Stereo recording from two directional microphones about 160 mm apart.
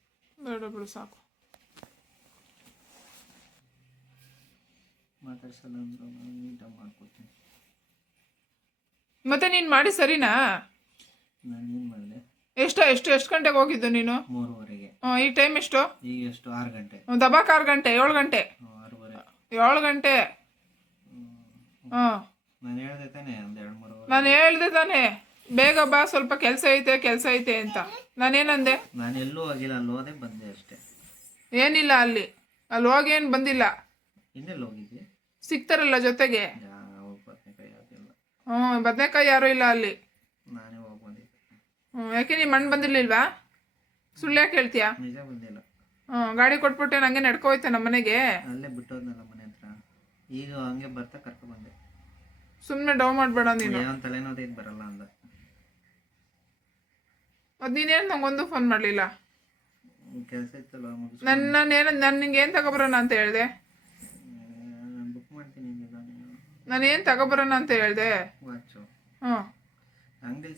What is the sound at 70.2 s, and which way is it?
Speech, 30° left (ahead or behind).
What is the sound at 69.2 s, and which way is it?
Speech, centre (ahead or behind).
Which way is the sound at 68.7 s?
20° left (ahead or behind).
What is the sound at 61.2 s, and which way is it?
A woman's voice, centre (ahead or behind).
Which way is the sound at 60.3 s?
30° left (ahead or behind).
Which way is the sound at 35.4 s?
Centre (ahead or behind).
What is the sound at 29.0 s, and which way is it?
Speech, 35° left (ahead or behind).